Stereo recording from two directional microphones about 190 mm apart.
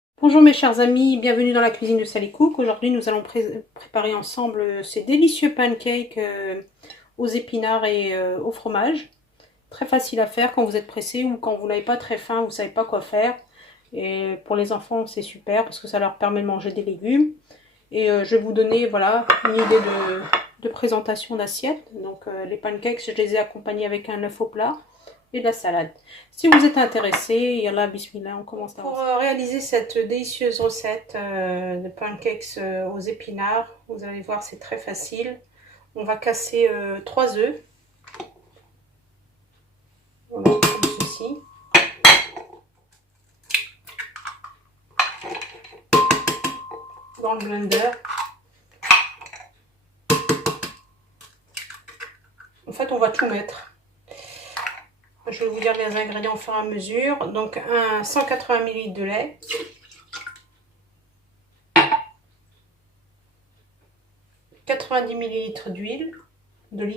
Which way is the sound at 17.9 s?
30° left (ahead or behind).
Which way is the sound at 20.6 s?
30° left (ahead or behind).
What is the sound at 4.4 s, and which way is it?
Speech, 25° left (ahead or behind).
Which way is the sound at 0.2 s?
25° left (ahead or behind).